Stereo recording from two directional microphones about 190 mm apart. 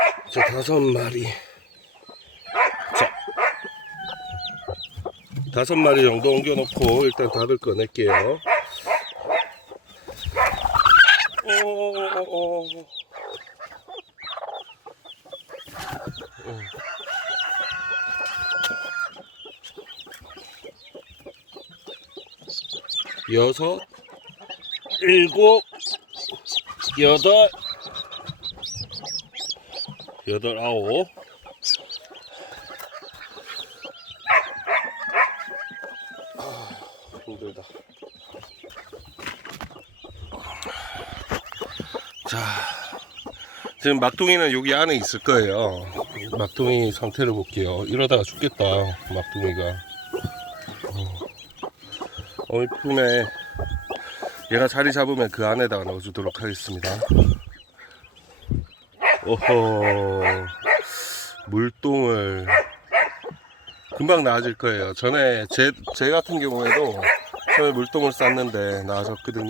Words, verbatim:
자, 다섯 마리. 자, 다섯 마리 정도 옮겨놓고 일단 닭을 꺼낼게요. 오오오오. 여섯, 일곱, 여덟, 여덟, 아홉. 아, 힘들다. 자, 지금 막둥이는 여기 안에 있을 거예요. 막둥이 상태를 볼게요. 이러다가 죽겠다, 막둥이가. 어미 품에 얘가 자리 잡으면 그 안에다가 넣어주도록 하겠습니다. 오호, 물똥을 금방 나아질 거예요. 전에 제, 제 같은 경우에도 처음에 물똥을 쌌는데 나아졌거든요.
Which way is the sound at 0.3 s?
55° left (ahead or behind).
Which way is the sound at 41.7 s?
Centre (ahead or behind).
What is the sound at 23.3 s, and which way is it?
Speech, 60° left (ahead or behind).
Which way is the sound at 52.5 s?
15° right (ahead or behind).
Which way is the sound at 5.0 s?
35° left (ahead or behind).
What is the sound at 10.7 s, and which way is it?
Chicken, 70° left (ahead or behind).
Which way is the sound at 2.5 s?
30° left (ahead or behind).